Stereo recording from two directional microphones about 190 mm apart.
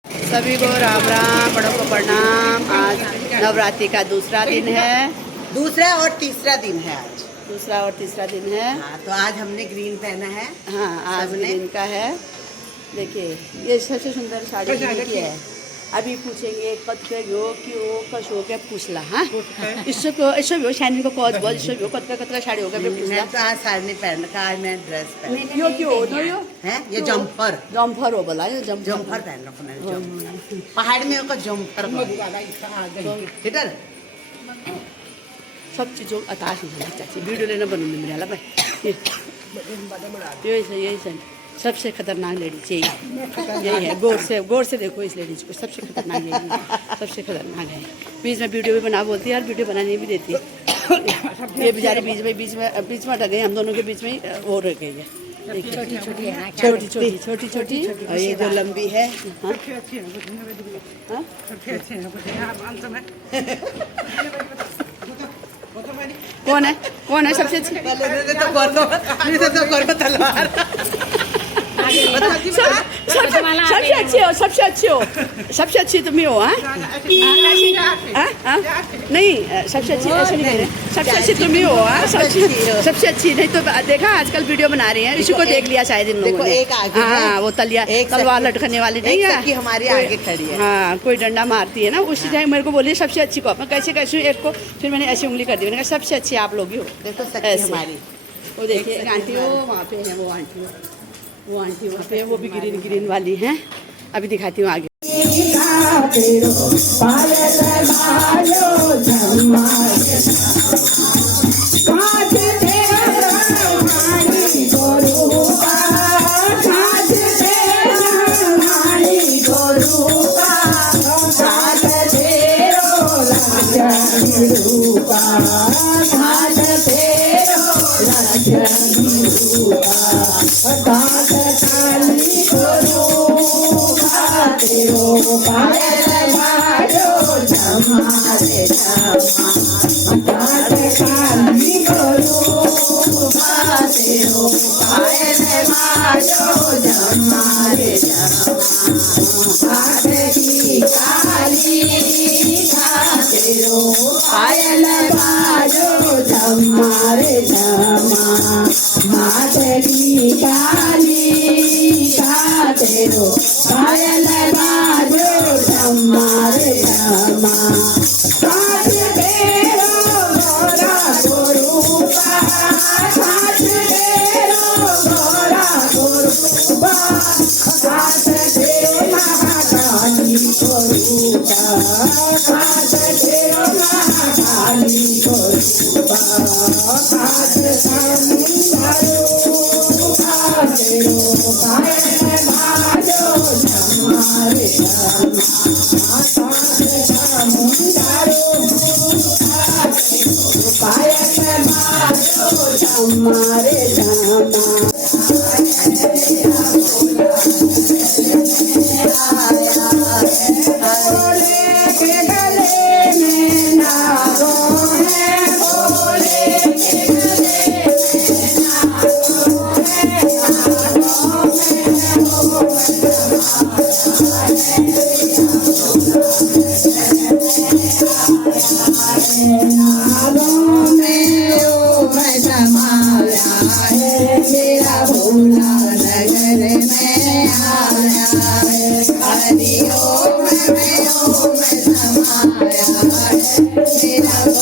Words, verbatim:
सभी को राम राम, बड़ों को प्रणाम। आज नवरात्रि का दूसरा दिन है, दूसरा और तीसरा दिन है आज, दूसरा और तीसरा दिन है। हाँ, तो आज हमने ग्रीन पहना है। हाँ, आज ग्रीन का है। देखिए ये सबसे सुंदर साड़ी की है। अभी पूछेंगे कत के यो क्यों कसो के पूछला। हाँ, इससे को इससे भी शायद को कौज बहुत इससे भी कत का कत का साड़ी होगा। मैं तो आज साड़ी नहीं पहन का, आज मैं ड्रेस पहन। यो क्यों हो यो है ये जम्पर जम्पर हो बोला, ये जम जम्पर पहन रखो मैंने। पहाड़ में का जम्पर बेटा सब चीज़ों अताश है चाची। वीडियो लेना बनूंगी मेरे वाला भाई। यही सही यही सही सबसे खतरनाक लेडीज यही यही है। गौर से गौर से देखो इस लेडीज को, सबसे खतरनाक यही सबसे खतरनाक है। बीच में वीडियो भी बना बोलती है यार, वीडियो बनाने भी देती है। ये बेचारी बीच में बीच में बीच में अटक गई, हम दोनों के बीच में वो रह गई है। छोटी छोटी छोटी छोटी छोटी छोटी और ये जो लंबी है कौन है कौन है सबसे अच्छी? सबसे अच्छी हो सबसे अच्छी हो सबसे अच्छी तुम ही हो। हाँ नहीं सबसे अच्छी ऐसे नहीं कह रहे, सबसे अच्छी तुम ही हो। हाँ सबसे सबसे अच्छी नहीं तो देखा आजकल वीडियो बना रही है, इसी को देख लिया शायद इन लोगों ने। हाँ वो तलिया तलवार लटकने वाली नहीं है कि हमारी आगे खड़ी है। हाँ कोई डंडा मारती है ना, उसी टाइम मेरे को बोलिए सबसे अच्छी को। मैं कैसे कैसे एक को फिर मैंने ऐसी उंगली कर दी, मैंने कहा सबसे अच्छी आप लोग ही हो। देखो हमारी वो देखिए एक आंटी हो वहाँ पे है, वो आंटी वो आंटी वहाँ पे वो भी ग्रीन ग्रीन वाली हैं। अभी दिखाती हूँ आगे।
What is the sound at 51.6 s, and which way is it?
Speech, 15° right (ahead or behind).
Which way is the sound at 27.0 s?
25° left (ahead or behind).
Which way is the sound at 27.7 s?
15° right (ahead or behind).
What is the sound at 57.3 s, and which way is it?
Speech, 20° right (ahead or behind).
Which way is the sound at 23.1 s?
25° left (ahead or behind).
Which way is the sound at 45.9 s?
20° left (ahead or behind).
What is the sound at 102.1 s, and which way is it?
Speech, 55° right (ahead or behind).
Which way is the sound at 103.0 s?
Centre (ahead or behind).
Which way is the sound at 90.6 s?
5° right (ahead or behind).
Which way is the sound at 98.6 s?
40° right (ahead or behind).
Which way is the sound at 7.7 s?
10° right (ahead or behind).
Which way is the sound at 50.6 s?
35° left (ahead or behind).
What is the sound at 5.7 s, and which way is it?
A woman's voice, 25° left (ahead or behind).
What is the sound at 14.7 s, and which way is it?
Speech, 50° left (ahead or behind).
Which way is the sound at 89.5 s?
20° left (ahead or behind).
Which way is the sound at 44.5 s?
10° right (ahead or behind).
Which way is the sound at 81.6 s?
5° right (ahead or behind).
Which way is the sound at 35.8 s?
15° right (ahead or behind).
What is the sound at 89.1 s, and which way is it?
Speech, 5° right (ahead or behind).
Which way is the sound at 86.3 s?
30° left (ahead or behind).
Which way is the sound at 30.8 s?
30° left (ahead or behind).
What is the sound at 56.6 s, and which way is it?
Speech, 30° right (ahead or behind).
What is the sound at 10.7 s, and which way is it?
Speech, 5° right (ahead or behind).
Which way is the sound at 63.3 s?
5° right (ahead or behind).